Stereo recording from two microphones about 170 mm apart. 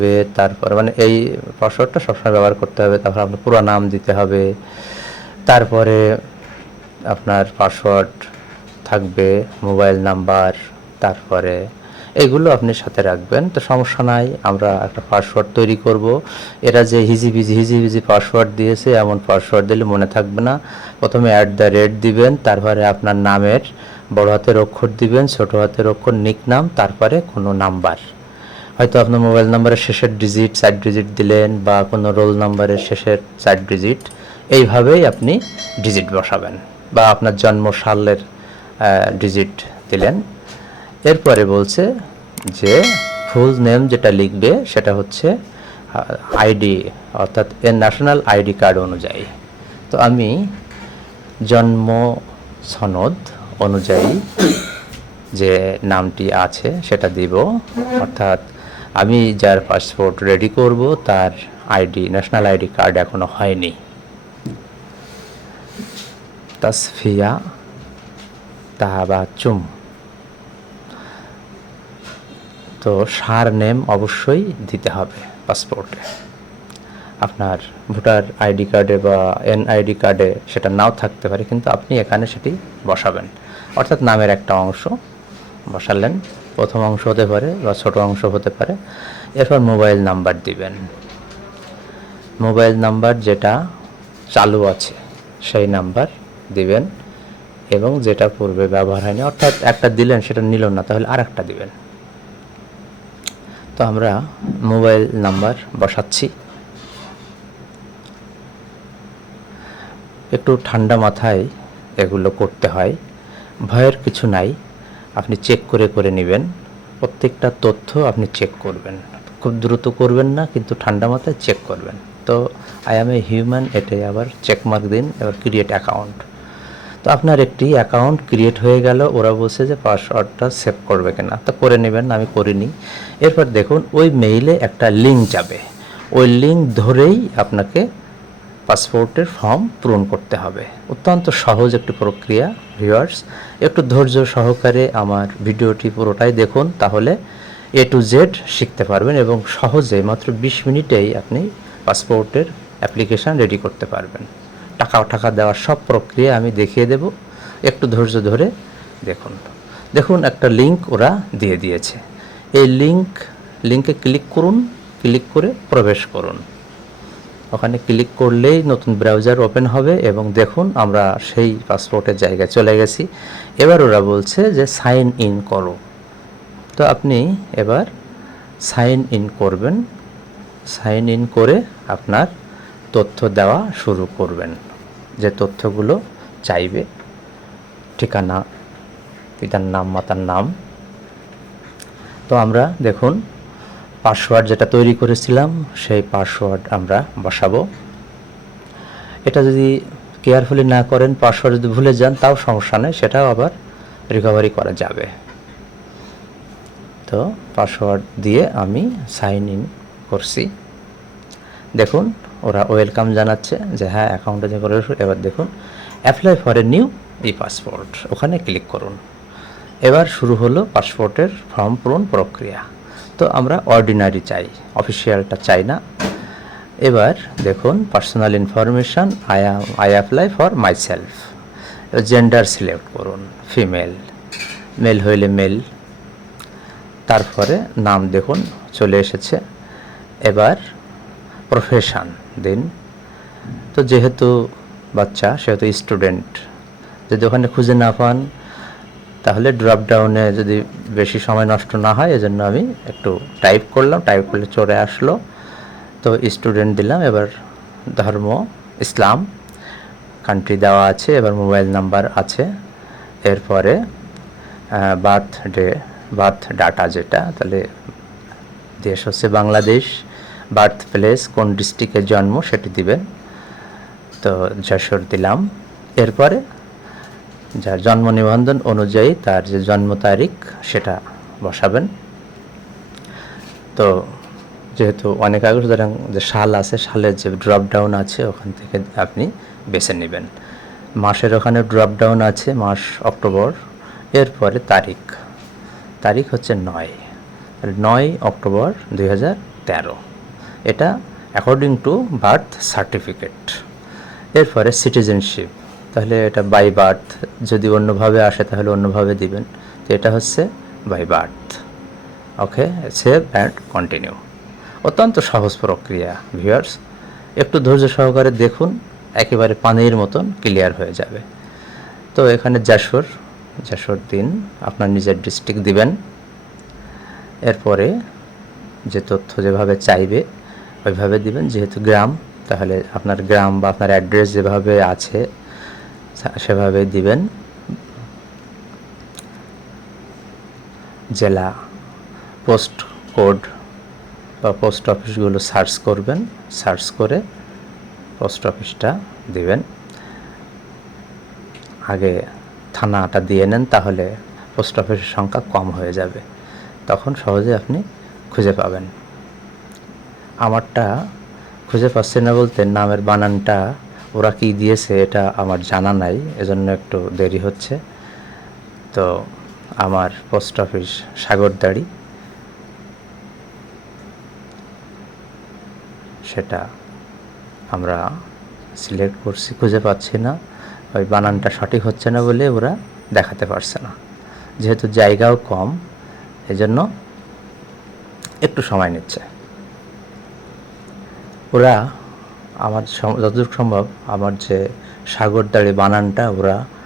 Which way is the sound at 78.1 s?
35° right (ahead or behind).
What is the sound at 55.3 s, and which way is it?
A man's voice, 25° right (ahead or behind).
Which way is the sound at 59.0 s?
30° right (ahead or behind).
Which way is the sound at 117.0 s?
35° right (ahead or behind).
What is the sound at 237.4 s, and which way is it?
A man's voice, 25° right (ahead or behind).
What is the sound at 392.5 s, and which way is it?
Speech, 20° right (ahead or behind).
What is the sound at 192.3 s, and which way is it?
A man's voice, 10° right (ahead or behind).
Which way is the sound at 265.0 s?
25° right (ahead or behind).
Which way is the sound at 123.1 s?
30° right (ahead or behind).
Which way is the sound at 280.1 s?
25° right (ahead or behind).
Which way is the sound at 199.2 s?
20° right (ahead or behind).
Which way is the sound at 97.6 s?
35° right (ahead or behind).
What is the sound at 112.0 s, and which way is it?
Speech, 35° right (ahead or behind).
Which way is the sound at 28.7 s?
30° right (ahead or behind).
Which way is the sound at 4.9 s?
15° right (ahead or behind).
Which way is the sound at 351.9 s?
25° right (ahead or behind).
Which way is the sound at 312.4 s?
20° right (ahead or behind).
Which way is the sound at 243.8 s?
25° right (ahead or behind).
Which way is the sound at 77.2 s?
25° right (ahead or behind).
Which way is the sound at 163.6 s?
25° right (ahead or behind).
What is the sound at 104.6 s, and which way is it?
Speech, 35° right (ahead or behind).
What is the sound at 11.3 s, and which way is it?
A man's voice, 25° right (ahead or behind).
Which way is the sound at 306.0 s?
20° right (ahead or behind).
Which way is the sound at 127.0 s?
25° right (ahead or behind).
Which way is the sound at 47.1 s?
25° right (ahead or behind).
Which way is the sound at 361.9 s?
25° right (ahead or behind).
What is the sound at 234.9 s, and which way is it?
A man's voice, 30° right (ahead or behind).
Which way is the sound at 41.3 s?
20° right (ahead or behind).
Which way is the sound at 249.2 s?
25° right (ahead or behind).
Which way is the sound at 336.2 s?
25° right (ahead or behind).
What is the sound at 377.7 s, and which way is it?
Speech, 25° right (ahead or behind).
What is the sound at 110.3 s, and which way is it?
Speech, 30° right (ahead or behind).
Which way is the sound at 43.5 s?
20° right (ahead or behind).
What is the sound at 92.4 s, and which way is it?
Speech, 30° right (ahead or behind).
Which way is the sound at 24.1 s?
25° right (ahead or behind).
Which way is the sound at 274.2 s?
25° right (ahead or behind).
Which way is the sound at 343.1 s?
25° right (ahead or behind).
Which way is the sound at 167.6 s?
25° right (ahead or behind).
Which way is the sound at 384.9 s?
20° right (ahead or behind).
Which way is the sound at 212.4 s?
25° right (ahead or behind).